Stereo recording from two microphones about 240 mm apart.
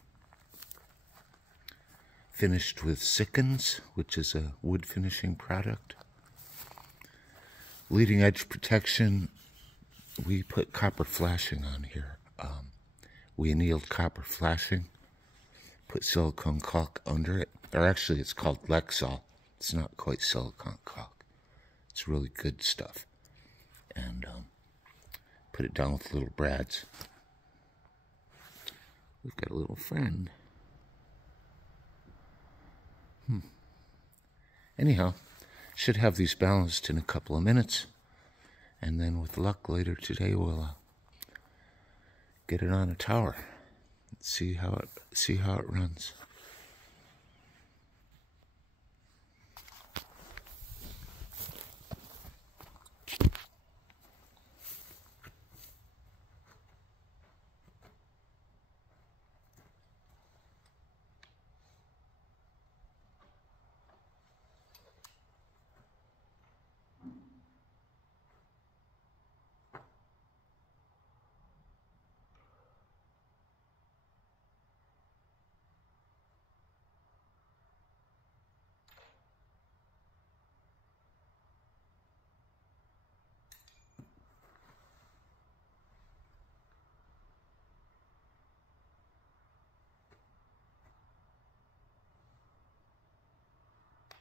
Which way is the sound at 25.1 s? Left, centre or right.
Centre.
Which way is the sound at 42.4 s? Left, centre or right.
Centre.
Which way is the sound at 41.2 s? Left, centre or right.
Centre.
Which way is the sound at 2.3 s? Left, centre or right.
Centre.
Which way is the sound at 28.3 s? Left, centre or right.
Centre.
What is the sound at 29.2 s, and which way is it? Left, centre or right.
Speech, centre.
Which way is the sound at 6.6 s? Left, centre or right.
Centre.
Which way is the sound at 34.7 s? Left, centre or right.
Centre.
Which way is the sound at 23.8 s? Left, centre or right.
Centre.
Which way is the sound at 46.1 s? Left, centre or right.
Centre.